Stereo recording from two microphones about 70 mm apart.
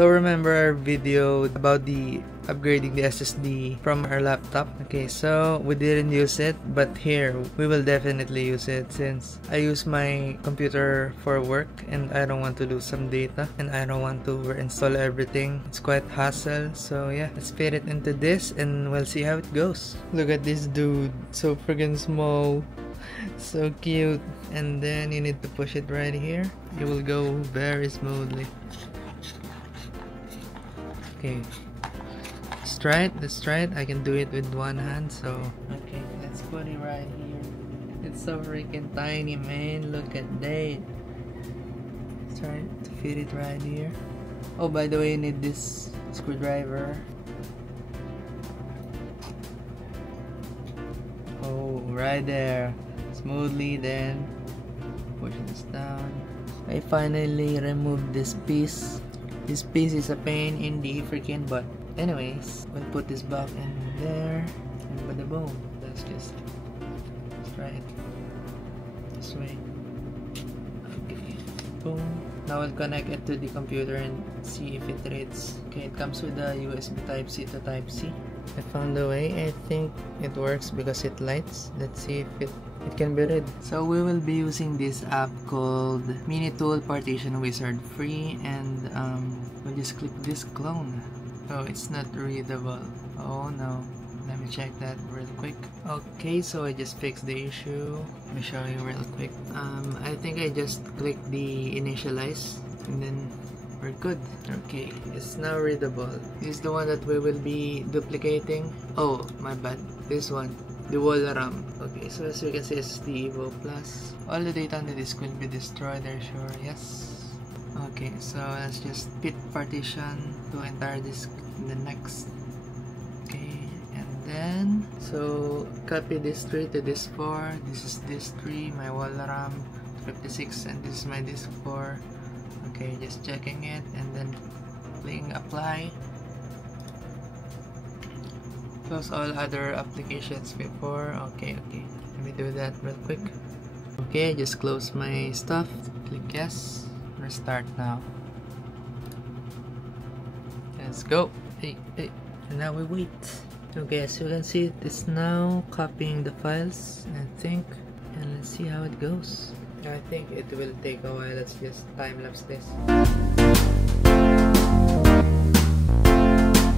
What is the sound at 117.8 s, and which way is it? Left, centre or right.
Speech, centre.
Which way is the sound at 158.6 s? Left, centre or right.
Centre.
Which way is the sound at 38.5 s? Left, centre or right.
Centre.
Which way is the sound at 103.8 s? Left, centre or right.
Centre.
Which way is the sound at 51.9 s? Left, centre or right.
Centre.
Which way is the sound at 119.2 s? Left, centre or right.
Centre.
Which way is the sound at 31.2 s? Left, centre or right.
Centre.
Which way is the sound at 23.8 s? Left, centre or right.
Centre.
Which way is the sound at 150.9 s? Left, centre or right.
Centre.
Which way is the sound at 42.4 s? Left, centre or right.
Centre.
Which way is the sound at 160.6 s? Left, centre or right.
Left.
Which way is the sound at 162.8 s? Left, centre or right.
Centre.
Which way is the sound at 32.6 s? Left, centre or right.
Centre.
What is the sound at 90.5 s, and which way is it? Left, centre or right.
Speech, centre.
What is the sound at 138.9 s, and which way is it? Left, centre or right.
Speech, centre.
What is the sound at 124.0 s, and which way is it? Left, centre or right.
Speech, centre.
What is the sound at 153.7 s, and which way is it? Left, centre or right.
Speech, left.